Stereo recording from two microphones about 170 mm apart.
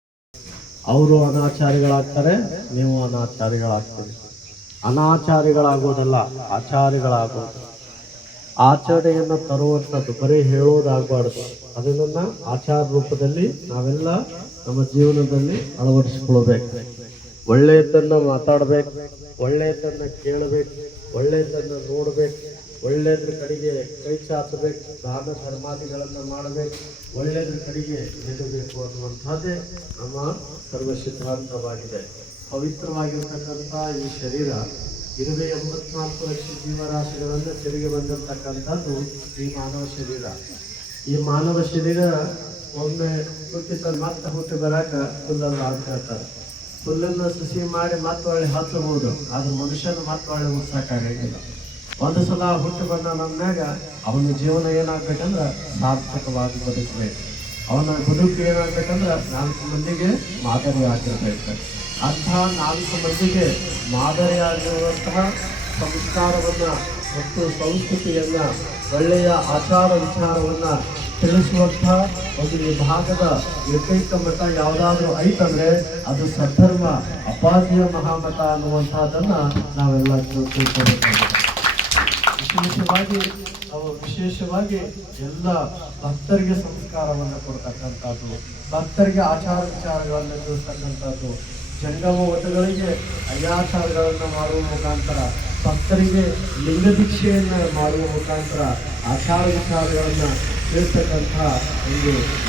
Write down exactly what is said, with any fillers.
ಅವರು ಅನಾಚಾರಿಗಳಾಗ್ತಾರೆ, ನೀವು ಅನಾಚಾರಿಗಳಾಗ್ತೀರಿ. ಅನಾಚಾರಿಗಳಾಗೋದಲ್ಲ, ಆಚಾರಿಗಳಾಗೋದು. ಆಚರಣೆಯನ್ನು ತರುವಂಥದ್ದು, ಬರೀ ಹೇಳೋದಾಗಬಾರ್ದು. ಅದನ್ನ ಆಚಾರ ರೂಪದಲ್ಲಿ ನಾವೆಲ್ಲ ನಮ್ಮ ಜೀವನದಲ್ಲಿ ಅಳವಡಿಸಿಕೊಳ್ಬೇಕು. ಒಳ್ಳೆಯದನ್ನು ಮಾತಾಡಬೇಕು, ಒಳ್ಳೆಯದನ್ನು ಕೇಳಬೇಕು, ಒಳ್ಳೆಯದನ್ನು ನೋಡಬೇಕು, ಒಳ್ಳೆಯದ್ರ ಕಡೆಗೆ ಕೈ ಚಾಚಬೇಕು, ದಾನ ಧರ್ಮಾದಿಗಳನ್ನು ಮಾಡಬೇಕು, ಒಳ್ಳೆಯದ್ರ ಕಡೆಗೆ ನಿಲ್ಲಬೇಕು ಅನ್ನುವಂಥದ್ದೇ ನಮ್ಮ ಸರ್ವ ಸಿದ್ಧಾಂತವಾಗಿದೆ. ಪವಿತ್ರವಾಗಿರ್ತಕ್ಕಂಥ ಈ ಶರೀರ ಇರುವೆ ಎಂಬತ್ನಾಲ್ಕು ಲಕ್ಷ ಜೀವರಾಶಿಗಳನ್ನು ತಿರುಗಿ ಬಂದಿರತಕ್ಕಂಥದ್ದು ಈ ಮಾನವ ಶರೀರ. ಈ ಮಾನವ ಶರೀರ ಒಮ್ಮೆ ಹುಟ್ಟಿಸಲು ಮತ್ತೆ ಹುಟ್ಟಿ ಬರಾಕ ಹುಲ್ಲನ್ನು ಹಾಕ್ತಾರೆ. ಹುಲ್ಲನ್ನು ಸಸಿ ಮಾಡಿ ಮತ್ತೆ ಒಳ್ಳೆ ಹಚ್ಚಬಹುದು, ಆದ್ರೆ ಮನುಷ್ಯನ ಮತ್ತೆ ಒಳ್ಳೆ ಹುಟ್ಸಾಕಾಗಿಲ್ಲ. ಒಂದು ಸಲ ಹುಟ್ಟು ಬಂದ ನಮ್ನಾಗ ಅವನ ಜೀವನ ಏನಾಗ್ಬೇಕಂದ್ರೆ ಸಾರ್ಥಕವಾಗಿ ಬದುಕಬೇಕು. ಅವನ ಬದುಕು ಏನಾಗ್ಬೇಕಂದ್ರೆ ನಾಲ್ಕು ಮಂದಿಗೆ ಮಾದರಿ ಆಗಿರ್ಬೇಕು. ಅಂಥ ನಾಲ್ಕು ಮಂದಿಗೆ ಮಾದರಿಯಾಗಿರುವಂತಹ ಸಂಸ್ಕಾರವನ್ನು ಮತ್ತು ಸಂಸ್ಕೃತಿಯನ್ನು, ಒಳ್ಳೆಯ ಆಚಾರ ವಿಚಾರವನ್ನು ತಿಳಿಸುವಂಥ ಒಂದು ವಿಭಾಗದ ಏಕೈಕ ಮಠ ಯಾವುದಾದ್ರೂ ಐತಂದ್ರೆ ಅದು ಸದ್ಧರ್ಮ ಅಪಾಧ್ಯ ಮಹಾಮಠ ಅನ್ನುವಂಥದ್ದನ್ನು ನಾವೆಲ್ಲ ತಿಳ್ಕೊಳ್ಬೇಕಾಗಿದೆ. ವಿಶೇಷವಾಗಿ ಅವು ವಿಶೇಷವಾಗಿ ಎಲ್ಲ ಭಕ್ತರಿಗೆ ಸಂಸ್ಕಾರವನ್ನು ಕೊಡ್ತಕ್ಕಂಥದ್ದು, ಭಕ್ತರಿಗೆ ಆಚಾರ ವಿಚಾರಗಳನ್ನು ತಿಳಿಸ್ತಕ್ಕಂಥದ್ದು, ಜಂಗಮ ವಟಗಳಿಗೆ ಅಯ್ಯಾಚಾರಗಳನ್ನು ಮಾಡುವ ಮುಖಾಂತರ, ಭಕ್ತರಿಗೆ ಲಿಂಗ ದೀಕ್ಷೆಯನ್ನು ಮಾಡುವ ಮುಖಾಂತರ ಆಚಾರ ವಿಚಾರಗಳನ್ನು ಹೇಳ್ತಕ್ಕಂಥ ಒಂದು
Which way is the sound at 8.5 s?
5° right (ahead or behind).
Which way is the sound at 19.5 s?
55° left (ahead or behind).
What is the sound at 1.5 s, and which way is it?
A man's voice, 35° left (ahead or behind).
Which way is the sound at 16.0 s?
15° right (ahead or behind).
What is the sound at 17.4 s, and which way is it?
A man's voice, 20° left (ahead or behind).